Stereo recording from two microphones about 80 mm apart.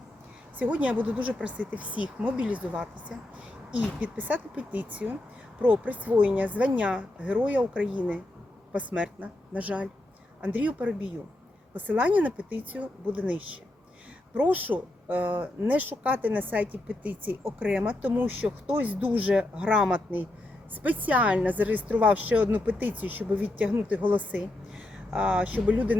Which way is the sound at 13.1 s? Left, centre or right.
Centre.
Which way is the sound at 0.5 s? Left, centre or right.
Centre.